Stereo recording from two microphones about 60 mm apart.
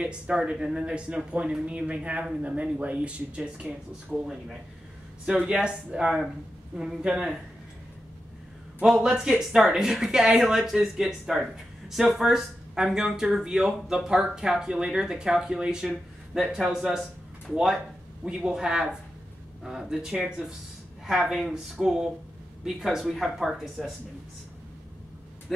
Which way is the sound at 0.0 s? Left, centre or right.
Centre.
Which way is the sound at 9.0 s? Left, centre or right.
Centre.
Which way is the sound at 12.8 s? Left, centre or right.
Centre.